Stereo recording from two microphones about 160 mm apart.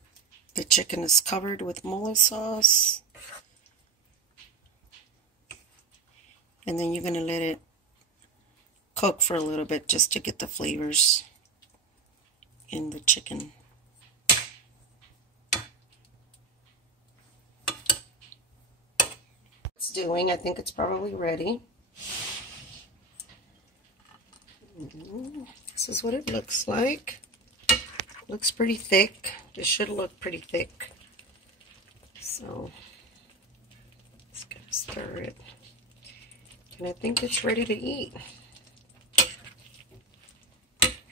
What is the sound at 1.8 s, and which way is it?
Speech, 25° left (ahead or behind).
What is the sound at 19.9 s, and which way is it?
Speech, 75° left (ahead or behind).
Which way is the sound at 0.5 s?
55° left (ahead or behind).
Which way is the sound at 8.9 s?
45° left (ahead or behind).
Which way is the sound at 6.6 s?
45° left (ahead or behind).